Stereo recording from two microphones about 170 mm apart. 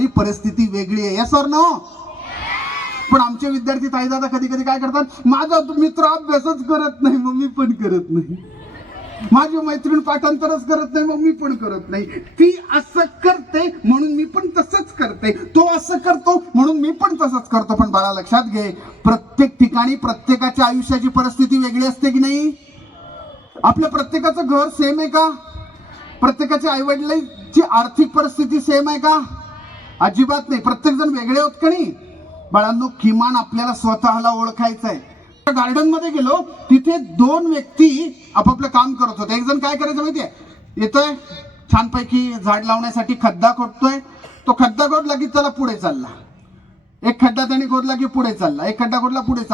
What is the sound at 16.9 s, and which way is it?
Speech, 15° right (ahead or behind).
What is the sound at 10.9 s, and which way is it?
A man's voice, 60° right (ahead or behind).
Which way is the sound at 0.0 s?
15° right (ahead or behind).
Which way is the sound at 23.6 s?
15° right (ahead or behind).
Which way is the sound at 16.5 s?
20° right (ahead or behind).